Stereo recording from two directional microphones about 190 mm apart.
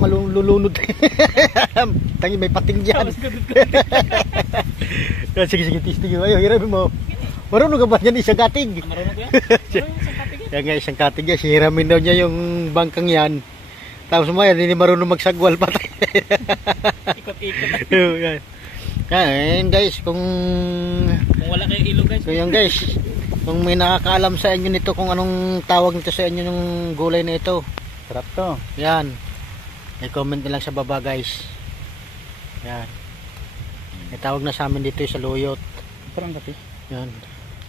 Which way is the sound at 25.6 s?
20° left (ahead or behind).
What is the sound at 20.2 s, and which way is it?
Speech, 15° left (ahead or behind).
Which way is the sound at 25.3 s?
5° right (ahead or behind).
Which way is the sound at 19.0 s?
5° left (ahead or behind).